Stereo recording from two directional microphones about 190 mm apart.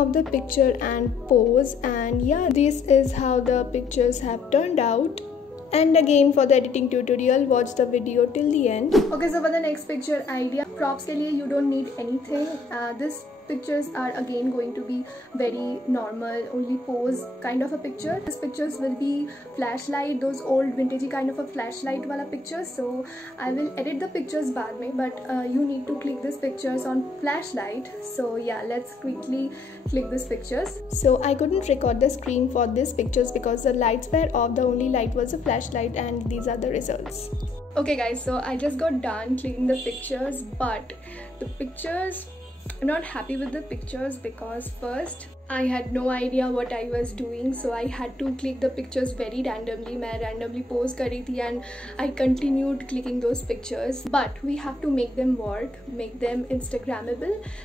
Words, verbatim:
of the picture and pose. And yeah, this is how the pictures have turned out. And again, for the editing tutorial, watch the video till the end. Okay, so for the next picture idea, props ke liye you don't need anything. Uh, this pictures are again going to be very normal, only pose kind of a picture. These pictures will be flashlight, those old vintagey kind of a flashlight wala pictures. So I will edit the pictures baad mein, but uh, you need to click these pictures on flashlight. So yeah, let's quickly click these pictures. So I couldn't record the screen for these pictures because the lights were off. The only light was a flashlight, and these are the results. Okay guys, so I just got done clicking the pictures, but the pictures, I'm not happy with the pictures because first I had no idea what I was doing, so I had to click the pictures very randomly. I randomly pose kar rahi thi and I continued clicking those pictures. But we have to make them work, make them Instagrammable.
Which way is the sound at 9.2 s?
10° left (ahead or behind).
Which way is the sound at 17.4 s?
10° left (ahead or behind).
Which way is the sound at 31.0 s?
35° left (ahead or behind).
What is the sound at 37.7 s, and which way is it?
A woman's voice, 5° left (ahead or behind).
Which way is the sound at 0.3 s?
45° left (ahead or behind).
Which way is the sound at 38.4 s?
5° left (ahead or behind).